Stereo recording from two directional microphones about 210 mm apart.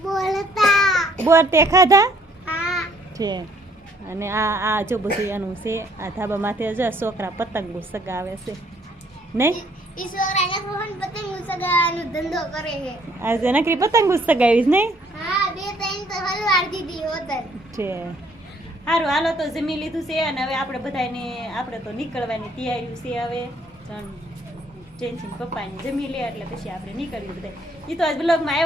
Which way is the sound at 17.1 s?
5° left (ahead or behind).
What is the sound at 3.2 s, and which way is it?
A woman's voice, 20° right (ahead or behind).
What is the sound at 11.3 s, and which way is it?
A child's voice, 10° left (ahead or behind).